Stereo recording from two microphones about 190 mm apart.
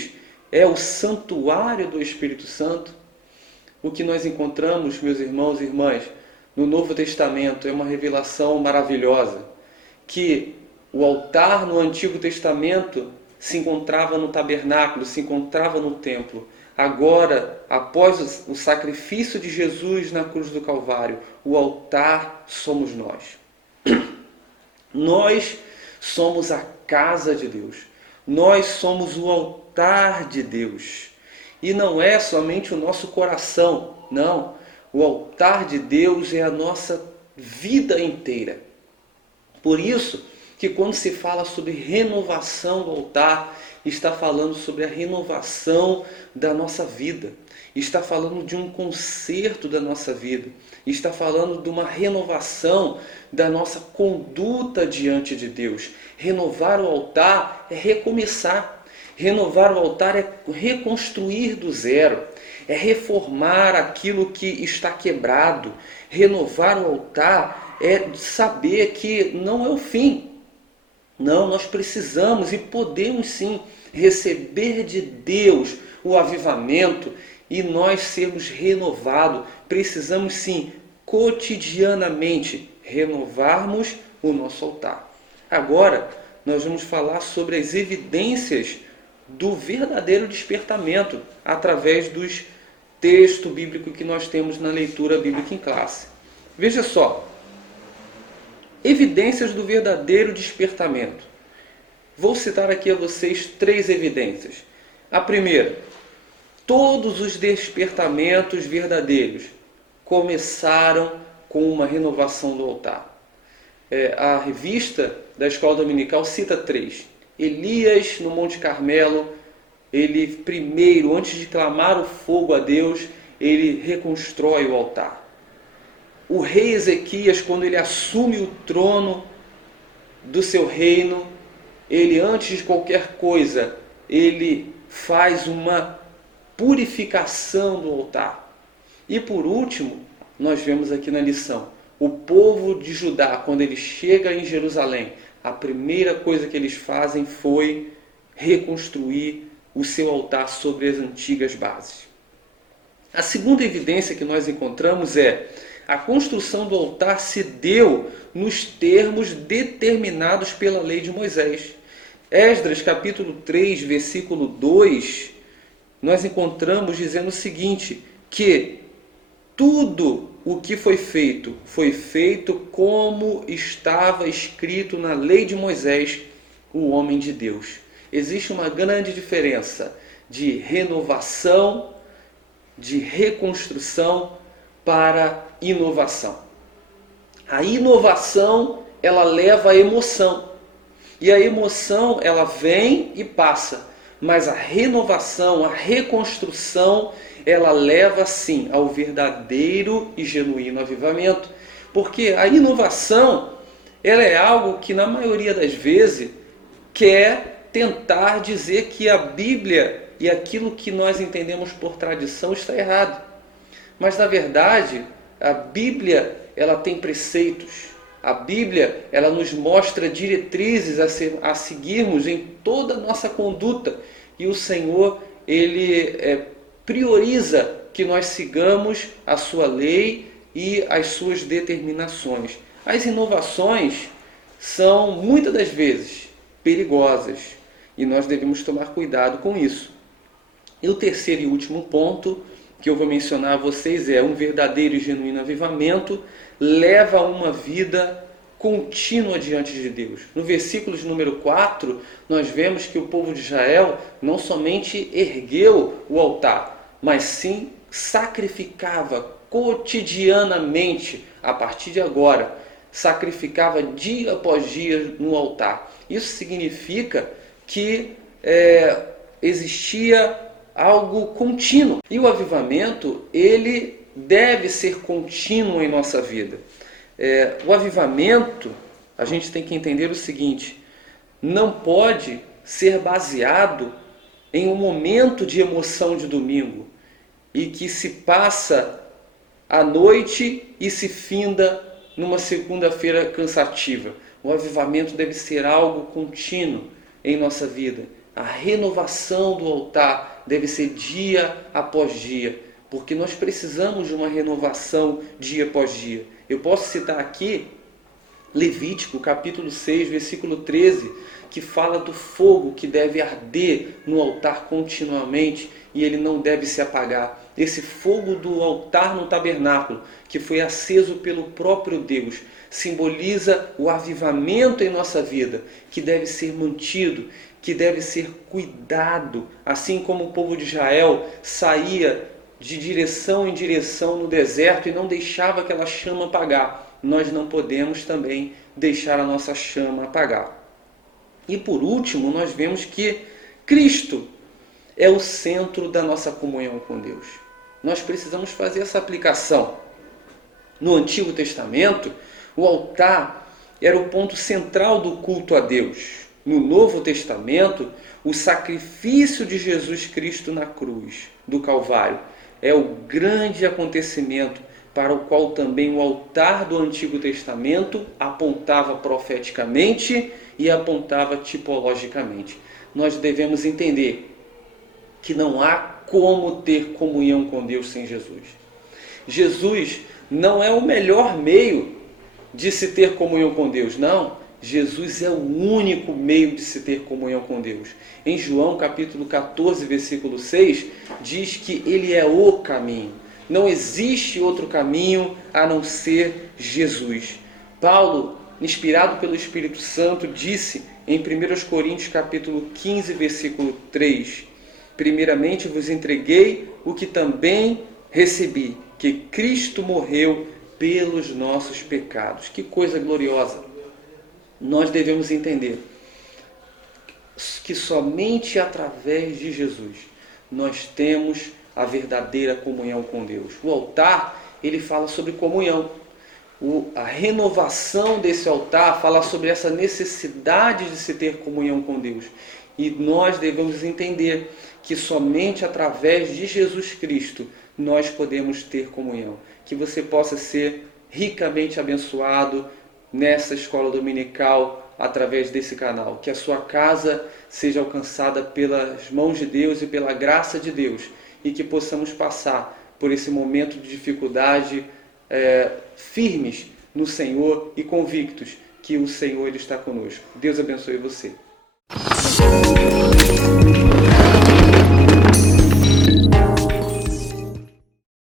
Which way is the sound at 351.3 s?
50° right (ahead or behind).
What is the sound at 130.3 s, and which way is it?
Speech, 50° right (ahead or behind).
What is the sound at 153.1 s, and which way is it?
Speech, 50° right (ahead or behind).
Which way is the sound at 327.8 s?
50° right (ahead or behind).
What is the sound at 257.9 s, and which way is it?
A man's voice, 50° right (ahead or behind).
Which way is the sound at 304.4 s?
50° right (ahead or behind).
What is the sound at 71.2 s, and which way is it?
Speech, 50° right (ahead or behind).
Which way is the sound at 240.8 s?
50° right (ahead or behind).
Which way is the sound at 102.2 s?
50° right (ahead or behind).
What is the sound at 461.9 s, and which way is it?
Music, centre (ahead or behind).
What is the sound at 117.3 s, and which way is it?
Speech, 50° right (ahead or behind).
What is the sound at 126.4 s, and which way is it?
Speech, 50° right (ahead or behind).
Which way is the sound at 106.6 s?
50° right (ahead or behind).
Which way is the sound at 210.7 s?
50° right (ahead or behind).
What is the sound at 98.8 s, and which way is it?
Speech, 50° right (ahead or behind).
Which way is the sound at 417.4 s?
50° right (ahead or behind).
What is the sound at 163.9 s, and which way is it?
Speech, 50° right (ahead or behind).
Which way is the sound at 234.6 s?
50° right (ahead or behind).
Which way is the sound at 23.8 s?
50° right (ahead or behind).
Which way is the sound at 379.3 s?
50° right (ahead or behind).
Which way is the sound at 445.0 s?
50° right (ahead or behind).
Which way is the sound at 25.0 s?
50° right (ahead or behind).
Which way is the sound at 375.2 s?
50° right (ahead or behind).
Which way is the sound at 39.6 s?
50° right (ahead or behind).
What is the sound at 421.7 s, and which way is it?
Speech, 50° right (ahead or behind).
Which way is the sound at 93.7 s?
50° right (ahead or behind).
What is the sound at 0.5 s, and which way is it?
Speech, 50° right (ahead or behind).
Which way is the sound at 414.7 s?
50° right (ahead or behind).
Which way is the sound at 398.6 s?
50° right (ahead or behind).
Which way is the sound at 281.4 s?
50° right (ahead or behind).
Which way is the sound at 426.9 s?
50° right (ahead or behind).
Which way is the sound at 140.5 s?
50° right (ahead or behind).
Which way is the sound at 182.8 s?
50° right (ahead or behind).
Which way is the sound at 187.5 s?
50° right (ahead or behind).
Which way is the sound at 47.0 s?
50° right (ahead or behind).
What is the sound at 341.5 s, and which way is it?
A man's voice, 50° right (ahead or behind).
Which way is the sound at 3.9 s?
50° right (ahead or behind).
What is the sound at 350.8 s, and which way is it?
A man's voice, 50° right (ahead or behind).